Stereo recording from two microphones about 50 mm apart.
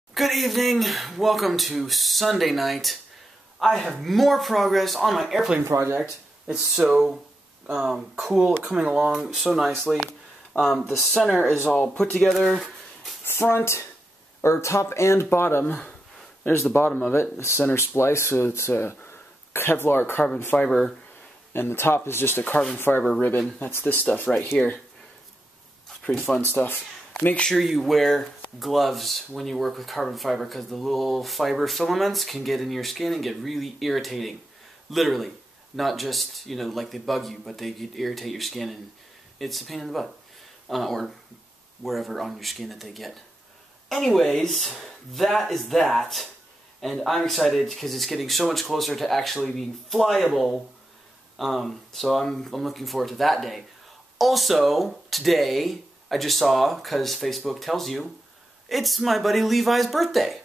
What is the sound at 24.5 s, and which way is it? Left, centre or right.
Speech, left.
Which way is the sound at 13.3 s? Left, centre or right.
Left.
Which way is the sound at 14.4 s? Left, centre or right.
Left.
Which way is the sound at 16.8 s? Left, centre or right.
Left.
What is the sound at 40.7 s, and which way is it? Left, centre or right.
Speech, centre.